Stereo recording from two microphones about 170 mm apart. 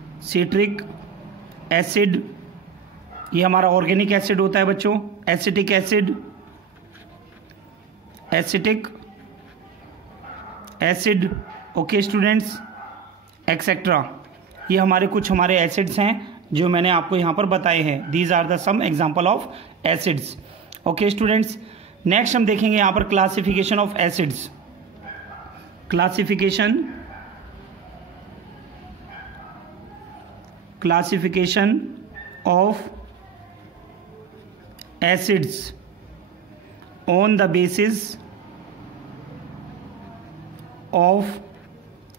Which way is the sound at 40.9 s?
70° right (ahead or behind).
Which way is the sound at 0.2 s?
75° right (ahead or behind).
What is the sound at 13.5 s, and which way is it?
Speech, 70° right (ahead or behind).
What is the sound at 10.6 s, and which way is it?
Speech, 65° right (ahead or behind).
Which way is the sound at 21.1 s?
40° right (ahead or behind).